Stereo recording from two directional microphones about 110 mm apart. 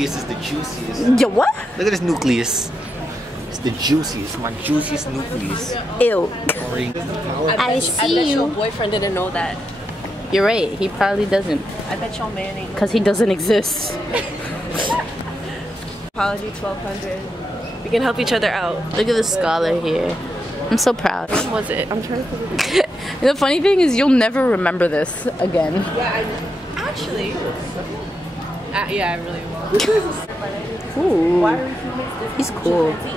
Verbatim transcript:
This is the juiciest. Yeah, what? Look at this nucleus. It's the juiciest, my juiciest nucleus. Ew. I, I see I bet you. Your boyfriend didn't know that. You're right, he probably doesn't. I bet your man ain't. Because he doesn't exist. Apology twelve hundred. We can help each other out. Look at the scholar here. I'm so proud. When was it? I'm trying to put it. The funny thing is you'll never remember this again. Yeah, I actually. Uh, yeah, I really will. Ooh. He's cool.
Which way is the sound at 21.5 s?
15° right (ahead or behind).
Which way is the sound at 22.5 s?
Centre (ahead or behind).